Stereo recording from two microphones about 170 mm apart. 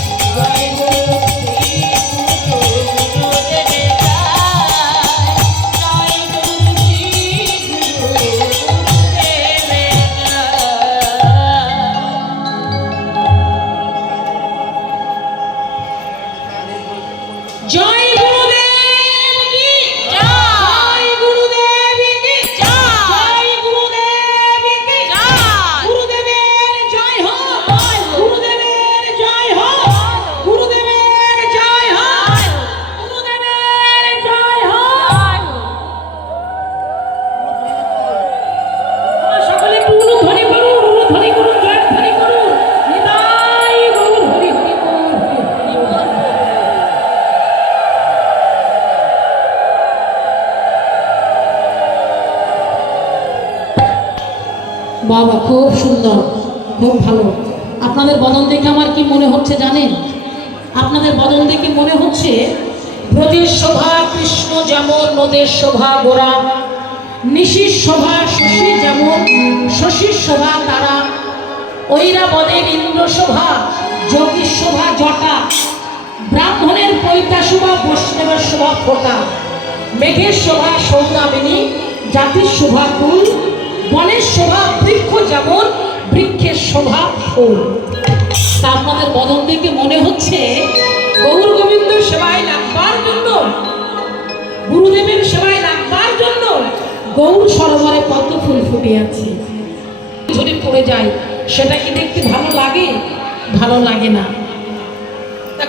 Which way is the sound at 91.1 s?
65° right (ahead or behind).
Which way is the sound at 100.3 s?
85° right.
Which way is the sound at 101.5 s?
65° right (ahead or behind).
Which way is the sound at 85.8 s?
80° right.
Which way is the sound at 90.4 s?
40° right (ahead or behind).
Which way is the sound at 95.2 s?
65° right (ahead or behind).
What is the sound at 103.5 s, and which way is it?
Speech, 80° right.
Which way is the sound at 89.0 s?
65° right (ahead or behind).